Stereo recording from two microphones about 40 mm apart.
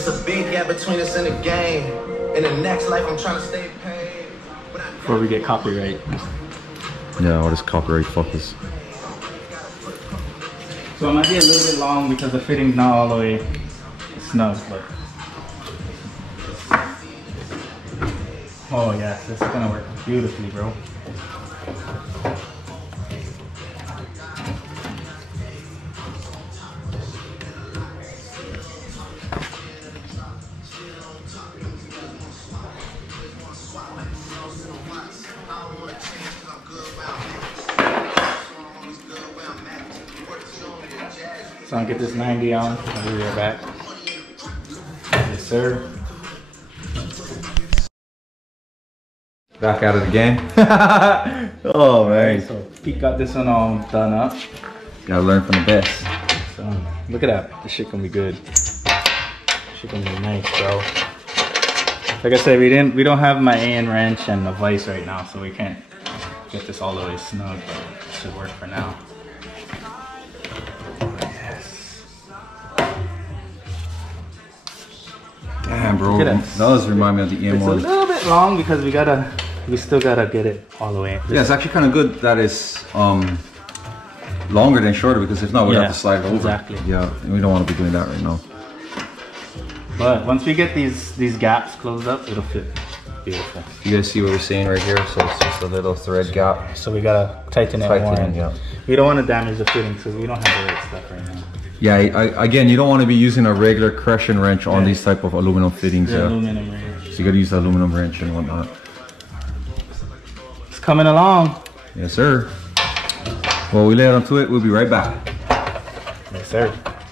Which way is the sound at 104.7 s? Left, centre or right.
Centre.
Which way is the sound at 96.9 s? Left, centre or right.
Right.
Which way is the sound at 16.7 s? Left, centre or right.
Centre.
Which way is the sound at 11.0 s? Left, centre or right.
Centre.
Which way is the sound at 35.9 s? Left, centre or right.
Centre.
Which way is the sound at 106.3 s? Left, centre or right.
Centre.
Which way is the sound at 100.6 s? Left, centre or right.
Centre.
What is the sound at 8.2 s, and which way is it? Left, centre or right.
Speech, right.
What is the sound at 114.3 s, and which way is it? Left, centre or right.
Speech, left.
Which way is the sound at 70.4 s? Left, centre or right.
Centre.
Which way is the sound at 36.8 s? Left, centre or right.
Centre.